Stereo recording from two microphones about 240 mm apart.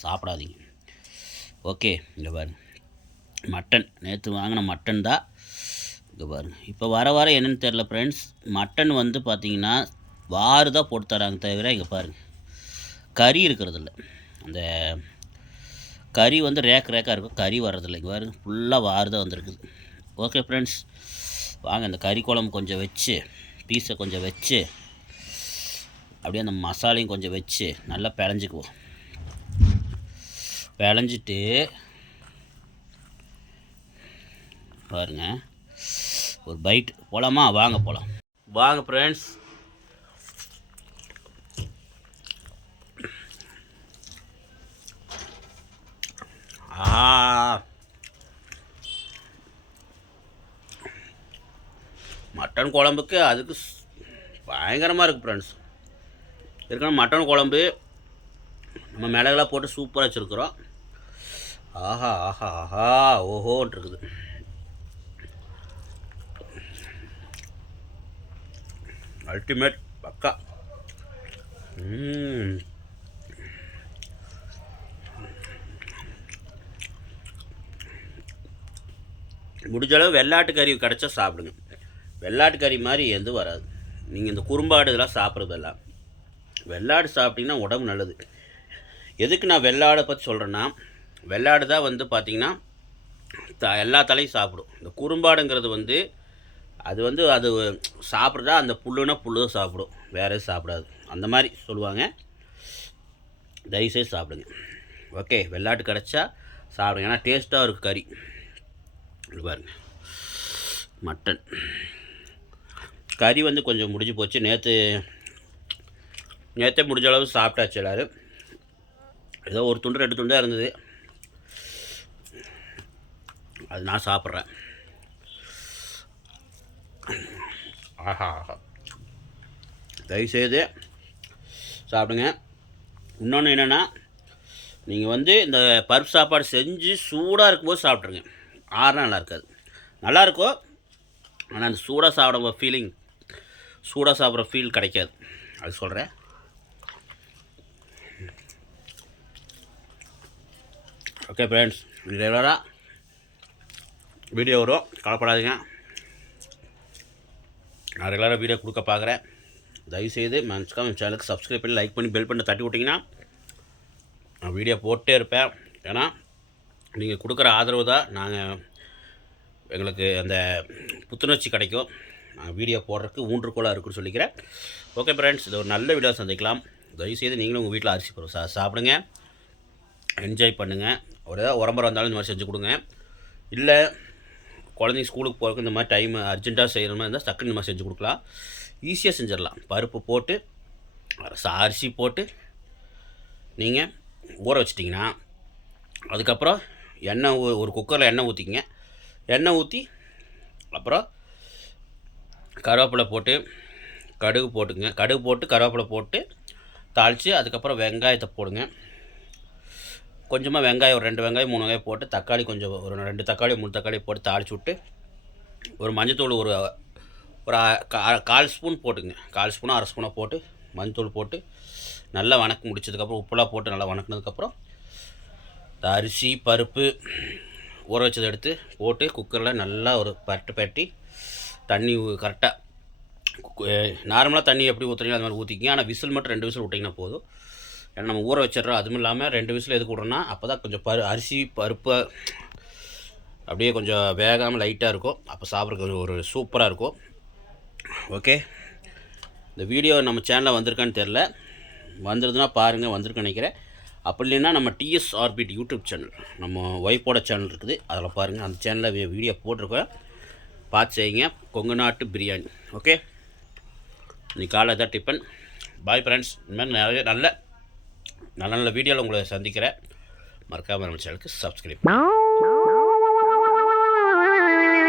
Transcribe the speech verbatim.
சாப்பிடாதீங்க. ஓகே, இங்கே பாருங்க மட்டன், நேற்று வாங்கின மட்டன் தான் இங்கே பாருங்க. இப்போ வர வர என்னென்னு தெரில ஃப்ரெண்ட்ஸ், மட்டன் வந்து பார்த்திங்கன்னா வாறு தான் போட்டு தராங்க தவிர இங்கே பாருங்கள் கறி இருக்கிறதில்ல. அந்த கறி வந்து ரேக் ரேக்காக இருக்கும், கறி வர்றதில்லை. இங்கே பாருங்க ஃபுல்லாக வாறு தான் வந்துருக்குது. ஓகே ஃப்ரெண்ட்ஸ், வாங்க இந்த கறி குழம்பு கொஞ்சம் வச்சு, பீஸை கொஞ்சம் வச்சு, அப்படியே அந்த மசாலையும் கொஞ்சம் வச்சு நல்லா பிழைஞ்சிக்குவோம். பிழைஞ்சிட்டு பாருங்க ஒரு பைட் போகலாமா? வாங்க போகலாம். வாங்க ஃப்ரெண்ட்ஸ், மட்டன் குழம்புக்கு அதுக்கு பயங்கரமாக இருக்குது ஃப்ரெண்ட்ஸ். ஏற்கனவே மட்டன் குழம்பு நம்ம மிளகெல்லாம் போட்டு சூப்பராக வச்சுருக்குறோம். ஆஹா ஆஹா ஆஹா ஓஹோன்ட்டு இருக்குது. அல்டிமேட் பக்கா. முடிஞ்சளவு வெள்ளாட்டு கறி கிடச்சா சாப்பிடுங்க. வெள்ளாட்டு கறி மாதிரி எதுவும் வராது. நீங்கள் இந்த குறும்பாடு இதெல்லாம் சாப்பிட்றதெல்லாம் வெள்ளாடு சாப்பிட்டிங்கன்னா உடம்பு நல்லது. எதுக்கு நான் வெள்ளாடை பற்றி சொல்கிறேன்னா, வெள்ளாடு தான் வந்து பார்த்திங்கன்னா த எல்லா தலையும் சாப்பிடும். இந்த குறும்பாடுங்கிறது வந்து அது வந்து அது சாப்பிட்றதா அந்த புல்லுனா புல்லு தான் சாப்பிடும், வேறு எதுவும் சாப்பிடாது. அந்த மாதிரி சொல்லுவாங்க. தயவுசெய்து சாப்பிடுங்க. ஓகே, வெள்ளாட்டு கிடச்சா சாப்பிடுங்க. ஏன்னா டேஸ்ட்டாக இருக்குது கறி. இது பாருங்க மட்டன் கறி வந்து கொஞ்சம் முடிஞ்சு போச்சு. நேற்று நேற்றே முடிஞ்ச அளவு சாப்பிட்டாச்சு எல்லோரும். ஏதோ ஒரு துண்டு ரெண்டு துண்டாக இருந்தது, அது நான் சாப்பிட்றேன். ஆஹா ஆஹா, தயவுசெய்து சாப்பிடுங்க. இன்னொன்று என்னென்னா, நீங்கள் வந்து இந்த பருப்பு சாப்பாடு செஞ்சு சூடாக இருக்கும்போது சாப்பிட்ருங்க. ஆறுனா நல்லா இருக்காது. நல்லாயிருக்கும், ஆனால் அந்த சூடாக சாப்பிட ஃபீலிங், சூடாக சாப்பிட்ற ஃபீல் கிடைக்காது. அது சொல்கிறேன். ஓகே ஃப்ரெண்ட்ஸ், ரெகுலராக வீடியோ வரும், கவலைப்படாதீங்க. நான் ரெகுலராக வீடியோ கொடுக்க பார்க்குறேன். தயவுசெய்து மறக்காம சேனலுக்கு சப்ஸ்கிரைப் பண்ணி லைக் பண்ணி பெல் பண்ணி தட்டி விட்டிங்கன்னா நான் வீடியோ போட்டே இருப்பேன். ஏன்னா நீங்கள் கொடுக்குற ஆதரவு தான் நாங்கள் எங்களுக்கு அந்த புத்துணர்ச்சி கிடைக்கும். நான் வீடியோ போடுறதுக்கு ஊன்றுகோலாக இருக்குன்னு சொல்லிக்கிறேன். ஓகே ஃப்ரெண்ட்ஸ், இது ஒரு நல்ல வீடியோ சந்திக்கலாம். தயவுசெய்து நீங்களும் உங்கள் வீட்டில் அரிசி பருப்பு சா சாப்பிடுங்க, என்ஜாய் பண்ணுங்கள். ஒரு ஏதாவது உரம்பரம் வந்தாலும் இந்த மாதிரி செஞ்சு கொடுங்க. இல்லை குழந்தைங்க ஸ்கூலுக்கு போகிறதுக்கு இந்த மாதிரி டைம் அர்ஜென்ட்டாக செய்கிற மாதிரி இருந்தால் டக்குன்னு இந்த மாதிரி செஞ்சு கொடுக்கலாம். ஈஸியாக செஞ்சிடலாம். பருப்பு போட்டு அரிசி போட்டு நீங்கள் ஊற வச்சிட்டிங்கன்னா, அதுக்கப்புறம் எண்ணெய் ஒரு குக்கரில் எண்ணெய் ஊற்றிக்கிங்க. எண்ணெய் ஊற்றி அப்புறம் கருவேப்பிலை போட்டு கடுகு போட்டுங்க. கடுகு போட்டு கருவேப்பிலை போட்டு தாளித்து அதுக்கப்புறம் வெங்காயத்தை போடுங்க. கொஞ்சமாக வெங்காயம் ஒரு ரெண்டு வெங்காயம் மூணு வெங்காயம் போட்டு, தக்காளி கொஞ்சம் ஒரு ரெண்டு தக்காளி மூணு தக்காளி போட்டு தாளித்து விட்டு, ஒரு மஞ்சத்தூள் ஒரு ஒரு கால் ஸ்பூன் போட்டுங்க. கால் ஸ்பூனோ அரை ஸ்பூனோ போட்டு மஞ்சத்தூள் போட்டு நல்லா வணக்கி முடிச்சதுக்கப்புறம் உப்புலாம் போட்டு நல்லா வணக்கினதுக்கப்புறம் அரிசி பருப்பு ஊற வச்சதை எடுத்து போட்டு குக்கரில் நல்லா ஒரு பரட்டு பரட்டி தண்ணி கரெக்டாக நார்மலாக தண்ணி எப்படி ஊற்றுறீங்களோ அது மாதிரி ஊற்றிக்கிங்க. ஆனால் விசில் மட்டும் ரெண்டு விசில் விட்டிங்கன்னா போதும். ஏன்னா நம்ம ஊற வச்சிடறோம். அதுவும் இல்லாமல் ரெண்டு விசில் எதுக்கு விட்றோன்னா அப்போ தான் கொஞ்சம் பரு அரிசி பருப்பு அப்படியே கொஞ்சம் வேகாமல் லைட்டாக இருக்கும். அப்போ சாப்பிட்றதுக்கு ஒரு சூப்பராக இருக்கும். ஓகே, இந்த வீடியோ நம்ம சேனலில் வந்திருக்கான்னு தெரில, வந்துருதுன்னா பாருங்கள், வந்திருக்குன்னு நினைக்கிறேன். அப்படி இல்லைன்னா நம்ம டிஎஸ்ஆர்பிடி யூடியூப் சேனல், நம்ம ஒய்ஃபோட சேனல் இருக்குது, அதில் பாருங்கள். அந்த சேனலில் வீடியோ போட்டிருக்கேன், பார்த்து செய்யுங்க. கொங்கு நாட்டு பிரியாணி. ஓகே, இன்னைக்கு காலை தான் டிஃபன். Bye friends. இந்த மாதிரி நிறைய நல்ல நல்ல நல்ல வீடியோவில் உங்களை சந்திக்கிறேன். மறக்காமல் நம்ம சேனலுக்கு சப்ஸ்கிரைப்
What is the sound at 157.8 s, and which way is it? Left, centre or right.
Speech, centre.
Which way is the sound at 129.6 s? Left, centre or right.
Centre.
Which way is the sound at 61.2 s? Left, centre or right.
Centre.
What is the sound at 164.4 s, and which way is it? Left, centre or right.
Speech, centre.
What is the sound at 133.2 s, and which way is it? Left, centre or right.
Speech, centre.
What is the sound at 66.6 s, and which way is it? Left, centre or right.
Whispering, centre.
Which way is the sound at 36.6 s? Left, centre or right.
Centre.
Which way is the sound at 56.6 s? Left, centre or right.
Centre.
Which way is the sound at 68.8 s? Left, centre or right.
Centre.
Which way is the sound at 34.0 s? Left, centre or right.
Centre.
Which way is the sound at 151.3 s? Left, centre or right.
Centre.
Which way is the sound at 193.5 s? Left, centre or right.
Centre.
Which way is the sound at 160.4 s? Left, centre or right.
Centre.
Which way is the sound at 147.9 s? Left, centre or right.
Centre.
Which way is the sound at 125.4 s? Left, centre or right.
Centre.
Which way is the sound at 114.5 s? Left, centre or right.
Centre.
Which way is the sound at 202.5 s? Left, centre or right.
Centre.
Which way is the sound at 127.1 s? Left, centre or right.
Centre.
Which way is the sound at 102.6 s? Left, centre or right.
Centre.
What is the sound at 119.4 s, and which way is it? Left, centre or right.
Speech, centre.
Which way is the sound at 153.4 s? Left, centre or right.
Centre.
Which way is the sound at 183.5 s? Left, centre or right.
Centre.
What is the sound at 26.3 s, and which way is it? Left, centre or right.
Speech, centre.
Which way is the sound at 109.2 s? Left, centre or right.
Centre.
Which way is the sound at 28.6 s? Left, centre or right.
Centre.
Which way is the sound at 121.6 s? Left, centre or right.
Centre.